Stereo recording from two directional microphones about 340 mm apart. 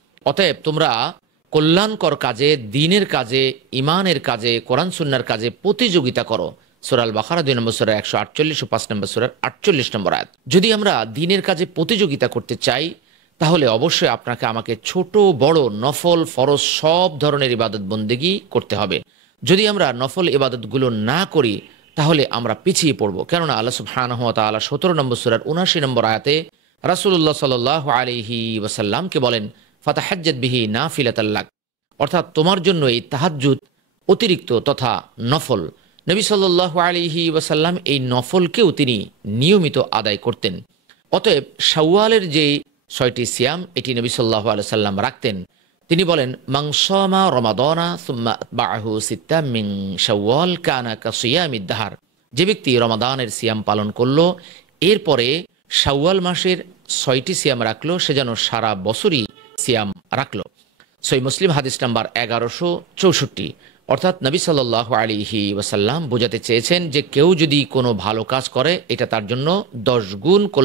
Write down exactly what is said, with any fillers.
অতএব তোমরা কল্যাণকর কাজে, দ্বীনের কাজে, ইমানের কাজে, কোরআন সুন্নাহর কাজে প্রতিযোগিতা করো। সূরা আল বাকারা দুই নম্বর সূরা একশো আটচল্লিশ ও পাঁচ নম্বর সূরার আটচল্লিশ নম্বর আয়াত। যদি আমরা দ্বীনের কাজে প্রতিযোগিতা করতে চাই তাহলে অবশ্যই আপনাকে আমাকে ছোট বড় নফল ফরজ সব ধরনের ইবাদত বন্দেগী করতে হবে। যদি আমরা নফল ইবাদতগুলো না করি তাহলে আমরা পিছিয়ে পড়ব। কেননা আল্লাহ সুবহানাহু ওয়া তাআলা সতেরো নম্বর সূরার উনআশি নম্বর আয়াতে রাসূলুল্লাহ সাল্লাল্লাহু আলাইহি ওয়াসাল্লামকে বলেন, ফাতাহাজ্জাত বিহি নাফিলাতাল লাক, অর্থাৎ তোমার জন্য এই তাহাজ্জুদ অতিরিক্ত তথা নফল। নবী সাল্লাল্লাহু আলাইহি ওয়াসাল্লাম এই নফলকেও তিনি নিয়মিত আদায় করতেন। অতএব শাওয়ালের যে ছয়টি সিয়াম এটি নবী সাল্লাল্লাহু আলাইহি ওয়াসাল্লাম রাখতেন। তিনি বলেন, মান সামা রমাদানা সুম্মা আতবাআহু সিত্তাম মিন শাওয়াল কানা কাসিয়ামিদ দাহর, যে ব্যক্তি রমাদানের সিয়াম পালন করলো এরপরে শাওয়াল মাসের ছয়টি সিয়াম রাখলো, সে যেন সারা বছরই সিয়াম রাখলো। সহিহ মুসলিম হাদিস নাম্বার এগারোশো চৌষট্টি। অর্থাৎ নবী সাল্লাল্লাহু আলাইহি ওয়াসাল্লাম বোঝাতে চেয়েছেন যে কেউ যদি কোনো ভালো কাজ করে এটা তার জন্য দশ গুণ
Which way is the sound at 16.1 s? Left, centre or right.
Centre.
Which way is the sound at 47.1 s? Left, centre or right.
Centre.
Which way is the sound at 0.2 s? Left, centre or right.
Centre.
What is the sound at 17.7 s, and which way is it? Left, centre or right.
Speech, right.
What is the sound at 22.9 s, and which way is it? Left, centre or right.
Speech, right.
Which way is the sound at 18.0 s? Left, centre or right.
Centre.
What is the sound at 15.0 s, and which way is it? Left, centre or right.
Speech, right.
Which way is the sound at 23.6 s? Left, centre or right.
Centre.